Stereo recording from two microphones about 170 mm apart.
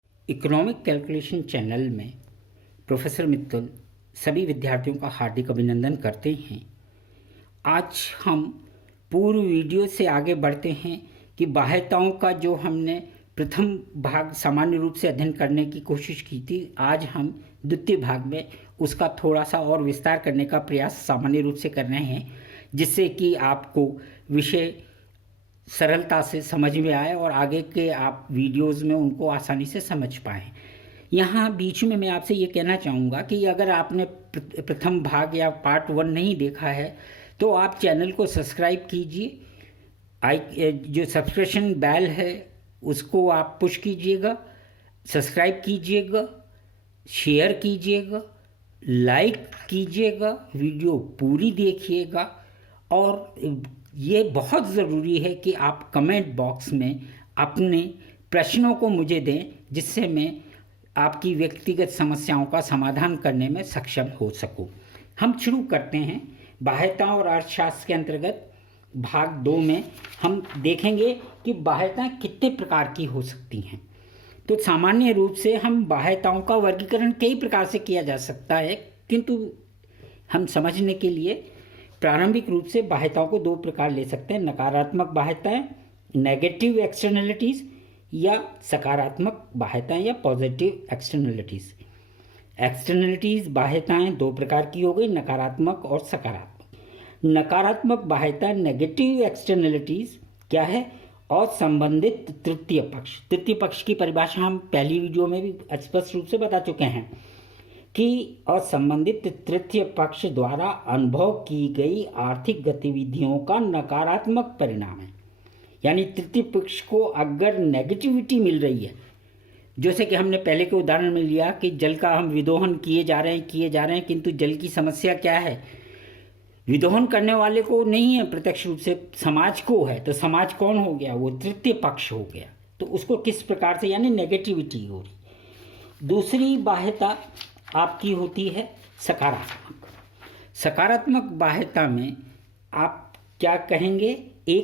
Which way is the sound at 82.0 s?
70° right (ahead or behind).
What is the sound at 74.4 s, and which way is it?
Speech, 65° right (ahead or behind).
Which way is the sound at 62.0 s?
55° right (ahead or behind).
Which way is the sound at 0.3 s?
75° right (ahead or behind).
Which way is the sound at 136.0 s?
35° right (ahead or behind).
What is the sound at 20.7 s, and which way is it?
Speech, 60° right (ahead or behind).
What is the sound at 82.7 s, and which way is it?
Speech, 50° right (ahead or behind).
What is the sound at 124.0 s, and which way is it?
Speech, 45° right (ahead or behind).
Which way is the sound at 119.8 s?
55° right (ahead or behind).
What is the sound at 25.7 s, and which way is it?
Speech, 65° right (ahead or behind).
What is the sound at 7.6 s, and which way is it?
Speech, 65° right (ahead or behind).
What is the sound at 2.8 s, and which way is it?
Speech, 65° right (ahead or behind).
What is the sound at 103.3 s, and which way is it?
Speech, 40° right (ahead or behind).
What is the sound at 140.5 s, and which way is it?
Speech, 50° right (ahead or behind).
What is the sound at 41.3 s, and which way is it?
Speech, 60° right (ahead or behind).